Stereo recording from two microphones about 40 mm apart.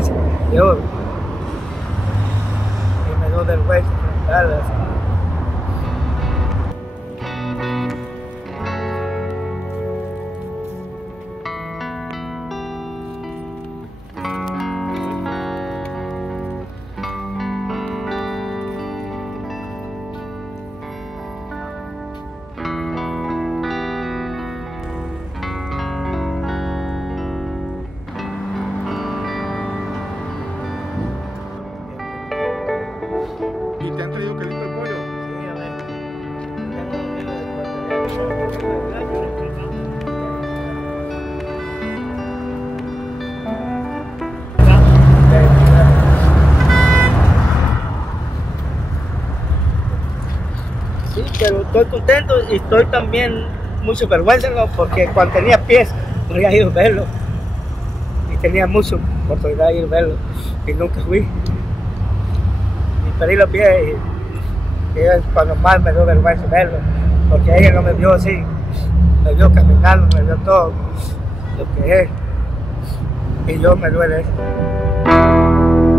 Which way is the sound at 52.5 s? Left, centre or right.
Left.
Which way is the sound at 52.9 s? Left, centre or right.
Centre.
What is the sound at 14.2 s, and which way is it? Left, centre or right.
Music, centre.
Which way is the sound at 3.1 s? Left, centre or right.
Centre.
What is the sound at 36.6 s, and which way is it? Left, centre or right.
Music, centre.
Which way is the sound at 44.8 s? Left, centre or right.
Left.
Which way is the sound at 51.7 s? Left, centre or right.
Left.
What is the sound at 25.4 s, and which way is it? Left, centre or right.
Music, centre.